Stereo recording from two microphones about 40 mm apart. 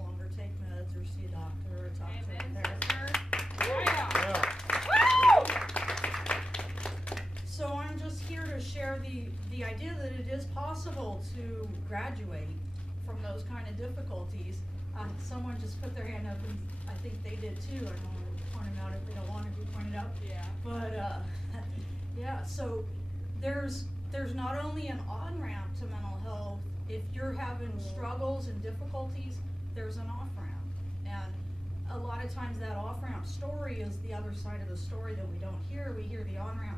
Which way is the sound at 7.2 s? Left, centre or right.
Centre.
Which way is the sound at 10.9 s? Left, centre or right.
Centre.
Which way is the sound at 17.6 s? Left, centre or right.
Left.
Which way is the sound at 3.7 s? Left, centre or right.
Left.